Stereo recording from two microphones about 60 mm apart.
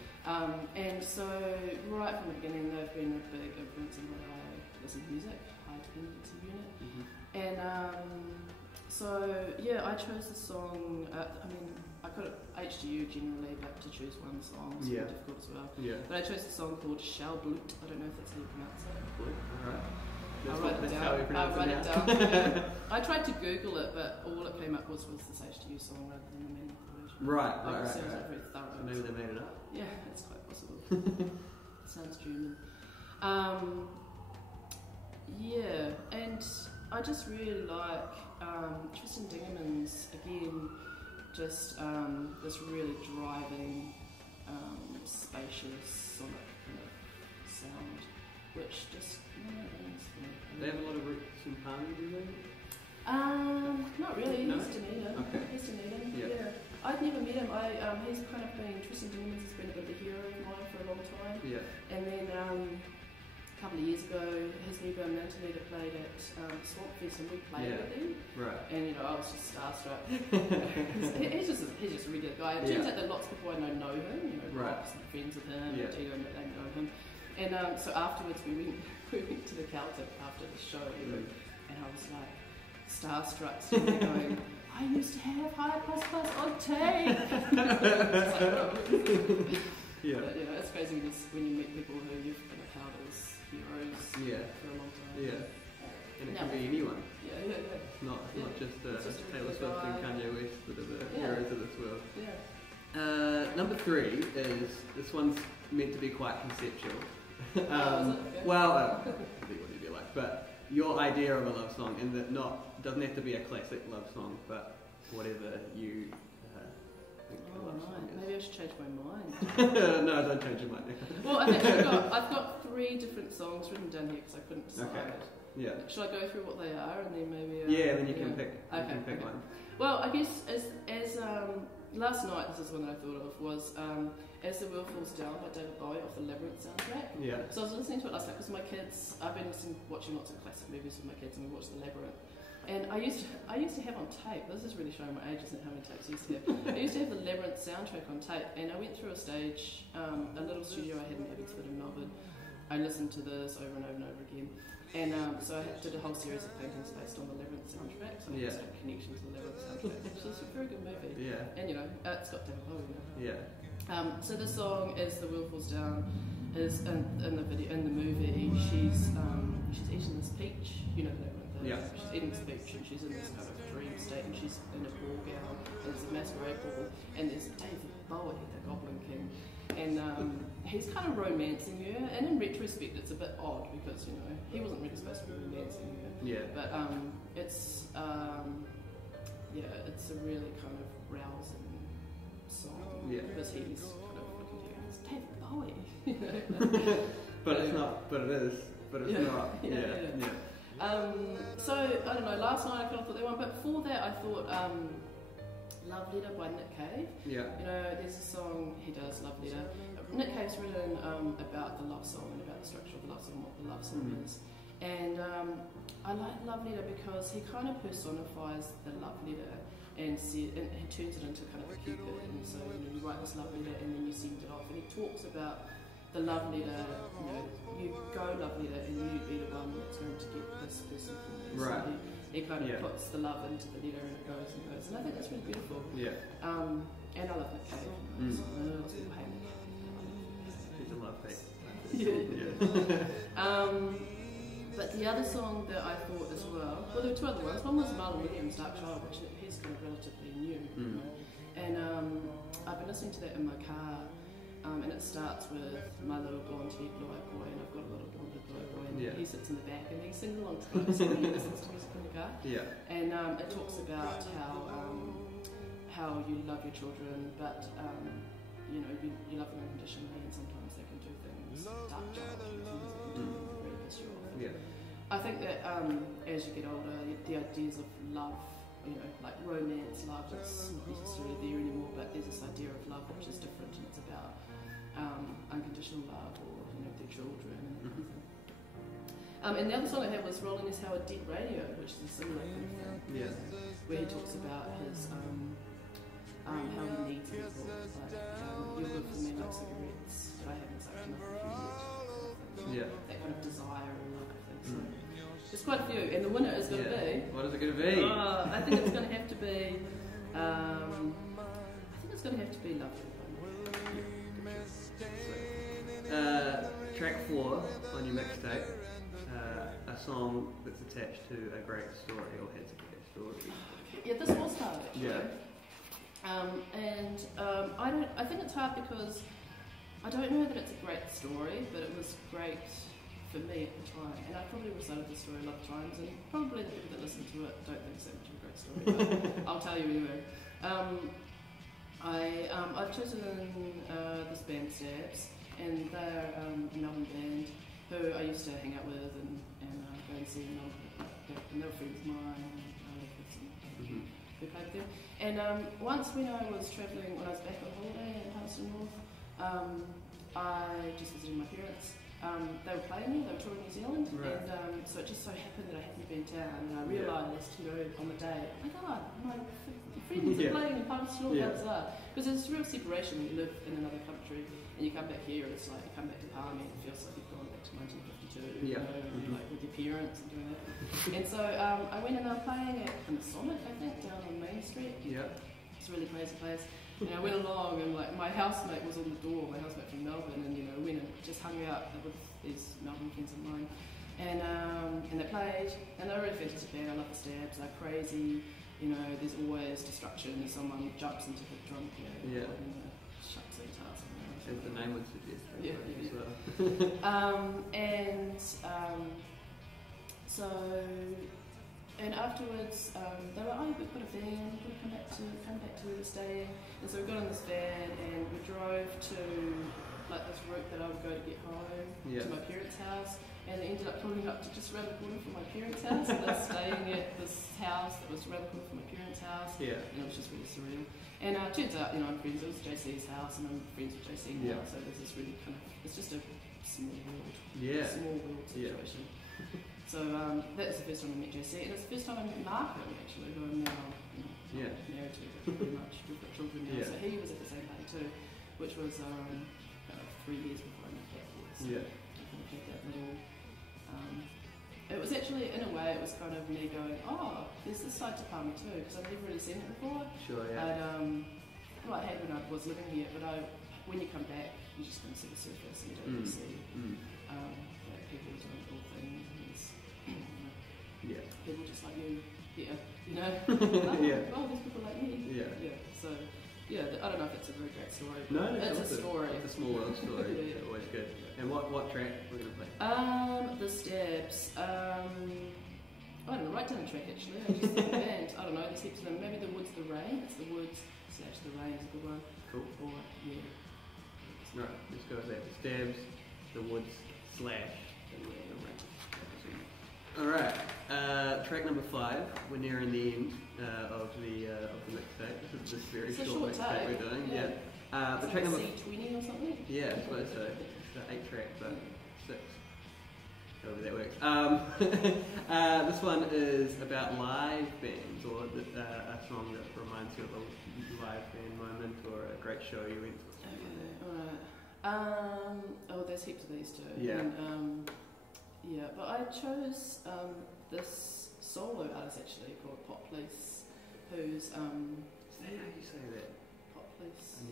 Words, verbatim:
Um, and so right from the beginning they've been a big influence in the way I listen to music, high dependency unit. Mm-hmm. And um, so yeah, I chose the song, uh, I mean I could have H G U generally, but to choose one song is yeah. difficult as well. Yeah. But I chose the song called Schaublut. I don't know if that's how you pronounce it. Right. I'll write it down. I'll write it down. Yeah. I tried to Google it, but all it came up with was this H G U song rather than the main version. Right, right, right. It was right. very thorough. So maybe they made it up? Yeah, it's quite possible. It sounds German. Um, yeah, and I just really like um, Tristan Dingemans, again, just um, this really driving, um, spacious, sonic kind of sound. Which just, no, no, no, they have a lot of roots in Palmy, do they? Um, not really, no? He's Dunedin. Okay. He's Dunedin, yeah. yeah. I've never met him. I, um, he's kind of been, Tristan Dingemans has been a bit of a hero of mine for a long time. Yeah. And then um, a couple of years ago, his new band Mantonita played at um, Swamp Fest and we played yeah. with him. Right. And you know, I was just starstruck. he's, he's, just a, he's just a really good guy. It turns yeah. out that lots of people I know know him, you know, right. lots of friends with him, yeah. Tito, they know him. And um, so afterwards we went, we went to the Celtic after the show, mm. and I was like starstruck, so going, I used to have High Plus Plus on tape. like, oh. yeah. But, you know, it's crazy when you, when you meet people who you've kind of held as heroes yeah. for a long time. Yeah. And it no. can be anyone. Yeah, yeah, yeah. Not yeah. not just, uh, just Taylor Swift and Kanye West that are the yeah. heroes of this world. Yeah. Uh, number three is, this one's meant to be quite conceptual. um, oh, okay. Well, I don't know what you like, but your idea of a love song, and that not doesn't have to be a classic love song, but whatever you uh, think oh, a love song is. Maybe I should change my mind. No, don't change your mind. Well, I've actually got I've got three different songs written down here because I couldn't decide. Okay. Yeah. Should I go through what they are and then maybe? Uh, yeah, then you can yeah. pick. You okay. can pick okay. one. Well, I guess as as um, last night, this is one that I thought of, was um, As the World Falls Down by David Bowie off the Labyrinth soundtrack. Yeah. So I was listening to it last night because my kids, I've been listening, watching lots of classic movies with my kids, and we watched the Labyrinth. And I used to, I used to have on tape, this is really showing my age, isn't it, how many tapes I used to have. I used to have the Labyrinth soundtrack on tape, and I went through a stage, um, a little studio I had in Abbotsford in Melbourne. I listened to this over and over and over again. And um, so I did a whole series of paintings based on the Labyrinth soundtrack, so I yeah. had a connection to the Labyrinth soundtrack, which is a very good movie. Yeah. And you know, uh, it's got David Bowie, you know. Yeah. Um, so this song, As the World Falls Down, is in, in the video, in the movie. She's um, she's eating this peach, you know the Labyrinth. Yeah. She's eating this peach, and she's in this kind of dream state, and she's in a ball gown, and there's a masquerade ball, and there's David Bowie, the Goblin King. And um, he's kind of romancing her, and in retrospect it's a bit odd because, you know, he wasn't really supposed to be romancing her. Yeah. But um, it's, um, yeah, it's a really kind of rousing song. Yeah. Because he's kind of looking at her, it's David Bowie, you know. But it's not, but it is, but it's yeah. not. Yeah, yeah. yeah. yeah. Um, so, I don't know, last night I kind of thought that one, but for that I thought, um, Love Letter by Nick Cave. Yeah. You know, there's a song he does, Love Letter. Nick Cave's written um, about the love song and about the structure of the love song, what the love song mm. is. And um, I like Love Letter because he kind of personifies the love letter and, see, and he turns it into kind of a Cupid. And so, you know, you write this love letter and then you send it off. And he talks about the love letter, you know, you go love letter and you be the one that's going to get this person from there. Right. So he, he kind of yeah. puts the love into the letter and it goes and goes. And I think that's really beautiful. Yeah. Um, and I love Nick Cave. Mm. So I know people hate Nick Cave. He's a love hate. Yeah. yeah. um, but the other song that I thought as well, well there were two other ones. One was Marlon Williams' Dark Child, which he's kind of relatively new. Mm. You know? And um, I've been listening to that in my car. Um, and it starts with my little blonde-haired blue-eyed boy, and I've got a little blonde-haired blue-eyed boy, and yeah. he sits in the back, and he sings along to it, so he listens to music in the car. Yeah. And um, it talks about how um, how you love your children, but um, you know you, you love them unconditionally, and sometimes they can do things. Dark child, sometimes they can do mm. really piss you off. Yeah. I think that um, as you get older, the ideas of love, you know, like romance, love, it's not necessarily there anymore, but there's this idea of love which is different, and it's about um, unconditional love, or, you know, their children and everything. Um, and the other song I had was Rolling is How a Dead Radio, which is a similar kind of thing. Yeah. Where he talks about his, um, um, how he needs people. Like, um, you're good for me like cigarettes, but I haven't sucked enough of you yet. Yeah. That kind of desire and love, I think. So. Mm. There's quite a few, and the winner is going to yeah. be... What is it going to be? Uh, I think it's going to have to be... Um, I think it's going to have to be Love You. Uh, track four on your mixtape. Uh, a song that's attached to a great story, or has a great story. Yeah, this was hard actually. Yeah. Um, and um, I don't. I think it's hard because I don't know that it's a great story, but it was great for me at the time. And I probably recited the story a lot of times, and probably the people that listen to it don't think it's that much of a great story. But I'll tell you anyway. Um, I um, I've chosen uh, this band Stabs, and they're um, a Melbourne band who I used to hang out with and, and uh, go and see in Melbourne, and they were friends of mine, and I lived with some mm-hmm. who played with them. And um, once when I was travelling, when I was back on holiday in Palmerston North, um, I just visited my parents. Um, they were playing there, they were touring New Zealand, right. and um, so it just so happened that I happened to be in town, and I realised, you know, on the day, oh my god, my friends yeah. are playing in Palmerston North, yeah. because there's a real separation when you live in another country, and you come back here, it's like, you come back to Palmy, and it feels like you've gone back to nineteen fifty-two, yeah. you know, mm-hmm. like with your parents and doing that. And so um, I went and they were playing at in the Summit, I think, down on Main Street. Yeah. It's a really crazy place. And I went along, and like my housemate was on the door, my housemate from Melbourne, and you know, went and just hung out with these Melbourne friends of mine. And um, and they played, and they were really fantastic band. I love the Stabs, they're crazy, you know, there's always destruction, and someone jumps into the drum, you know, yeah. and uh, shuts the guitar somewhere. As the name would suggest. Yeah, yeah, yeah. Well. um, and um, so, and afterwards, um, they were like, oh, we've got a van, we've got to come back to, come back to staying. And so we got in this van and we drove to like this route that I would go to get home yeah. to my parents' house, and it ended up pulling up to just around the corner from my parents' house, and they're staying at this house that was around the corner from my parents' house, yeah. and it was just really surreal. And uh, it turns out, you know, I'm friends, it was J C's house, and I'm friends with J C now, yeah. so there's this really kind of, it's just a small world, yeah. small world situation. Yeah. So um, that was the first time I met J C, and it's the first time I met Markham, actually, who I'm now you know, yeah. married to, pretty much. We've got children now, yeah. so he was at the same party too, which was um, uh, three years before I met that year. So yeah. I kind of had that little, um, it was actually, in a way, it was kind of me going, oh, there's this side to Palmy too, because I'd never really seen it before. Sure, yeah. I'd, um, well, I had when I was living here, but I, when you come back, you just kind of see the surface, and you don't really mm. see mm. um, like people doing cool things. Yeah. People just like you, yeah, you know. oh, yeah. oh, there's people like me. Yeah. Yeah. So, yeah, I don't know if it's a very great story. No, no, it's a story. It's a small world story. yeah, yeah. Always good. And what what track we're gonna play? Um, the Stabs. Um, I don't know. Right down the track actually. I just the band. I don't know. There's heaps of them. Maybe the Woods, the Rain. It's the Woods slash the Rain is a good one. Cool. Or yeah. Right. Let's go with that. The Stabs, the Woods slash the Rain. All right, uh, track number five. We're nearing the end uh, of the uh, of the mixtape. This is this very it's short mixtape we're doing. Yeah. yeah. Uh, the track number C twenty or something. Yeah, I suppose so. It's uh, eight tracks, but six. However that works. Um, uh, this one is about live bands, or the, uh, a song that reminds you of a live band moment or a great show you went to. Okay. All right. Um, oh, there's heaps of these too. Yeah. And, um, Yeah, but I chose um, this solo artist actually called Pop Police, who's um. Is that how you say that? Pop Police.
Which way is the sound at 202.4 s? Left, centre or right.
Right.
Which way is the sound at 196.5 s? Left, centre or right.
Left.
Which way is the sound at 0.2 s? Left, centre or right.
Centre.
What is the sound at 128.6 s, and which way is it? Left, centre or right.
A man's voice, right.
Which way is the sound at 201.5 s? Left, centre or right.
Centre.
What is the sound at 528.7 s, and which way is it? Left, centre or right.
Speech, right.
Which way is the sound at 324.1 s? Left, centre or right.
Centre.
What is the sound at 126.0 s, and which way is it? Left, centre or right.
A man's voice, centre.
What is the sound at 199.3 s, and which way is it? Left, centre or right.
A man's voice, left.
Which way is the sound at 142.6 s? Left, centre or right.
Centre.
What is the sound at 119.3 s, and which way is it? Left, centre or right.
A man's voice, centre.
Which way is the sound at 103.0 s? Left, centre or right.
Left.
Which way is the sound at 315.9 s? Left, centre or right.
Centre.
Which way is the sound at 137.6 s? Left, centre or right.
Right.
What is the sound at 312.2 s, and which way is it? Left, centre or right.
Speech, centre.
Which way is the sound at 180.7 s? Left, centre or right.
Right.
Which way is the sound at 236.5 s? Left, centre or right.
Centre.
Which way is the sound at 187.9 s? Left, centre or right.
Centre.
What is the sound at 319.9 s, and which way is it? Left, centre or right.
Speech, left.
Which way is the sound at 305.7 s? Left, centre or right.
Centre.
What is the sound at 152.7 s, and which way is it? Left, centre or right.
Speech, right.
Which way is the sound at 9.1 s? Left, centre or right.
Centre.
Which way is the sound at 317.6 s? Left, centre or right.
Centre.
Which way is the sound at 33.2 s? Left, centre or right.
Centre.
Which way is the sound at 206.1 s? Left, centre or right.
Centre.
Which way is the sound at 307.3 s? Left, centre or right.
Centre.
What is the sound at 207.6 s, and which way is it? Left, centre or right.
Speech, right.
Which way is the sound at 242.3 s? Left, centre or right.
Centre.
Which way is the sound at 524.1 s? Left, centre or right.
Right.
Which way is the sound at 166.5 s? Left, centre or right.
Right.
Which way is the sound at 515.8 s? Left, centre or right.
Centre.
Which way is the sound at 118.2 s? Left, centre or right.
Right.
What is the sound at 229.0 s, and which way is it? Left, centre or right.
Speech, centre.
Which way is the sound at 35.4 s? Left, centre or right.
Centre.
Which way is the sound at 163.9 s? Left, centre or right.
Centre.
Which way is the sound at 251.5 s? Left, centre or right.
Centre.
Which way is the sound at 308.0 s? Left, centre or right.
Centre.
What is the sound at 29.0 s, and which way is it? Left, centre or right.
A man's voice, centre.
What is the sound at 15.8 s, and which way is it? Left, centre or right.
A man's voice, centre.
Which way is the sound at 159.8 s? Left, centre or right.
Centre.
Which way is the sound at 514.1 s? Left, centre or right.
Centre.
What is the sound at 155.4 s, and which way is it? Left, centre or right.
Speech, right.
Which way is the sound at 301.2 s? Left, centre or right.
Centre.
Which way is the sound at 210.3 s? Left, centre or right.
Right.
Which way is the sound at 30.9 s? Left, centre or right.
Left.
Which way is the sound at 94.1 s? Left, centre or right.
Left.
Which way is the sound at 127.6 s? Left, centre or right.
Left.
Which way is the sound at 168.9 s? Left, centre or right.
Centre.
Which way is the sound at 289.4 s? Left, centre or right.
Right.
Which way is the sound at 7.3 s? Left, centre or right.
Centre.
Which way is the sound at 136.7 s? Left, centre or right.
Centre.